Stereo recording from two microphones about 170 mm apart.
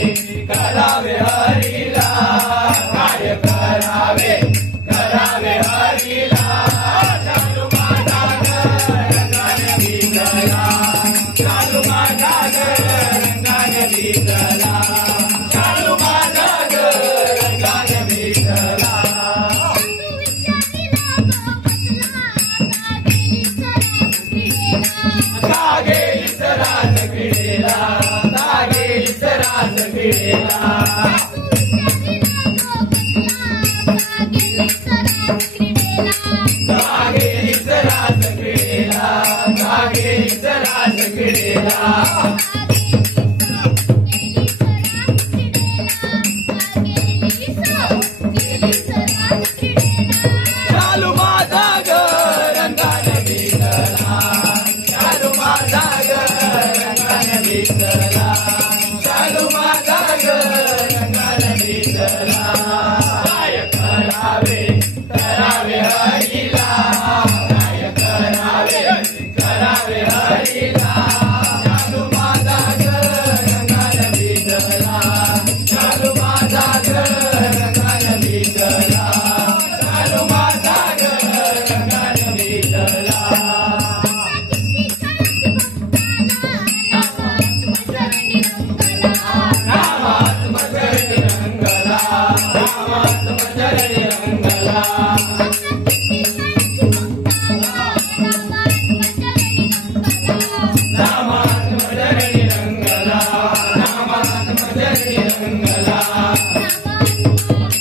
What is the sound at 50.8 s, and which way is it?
Music, 20° left (ahead or behind).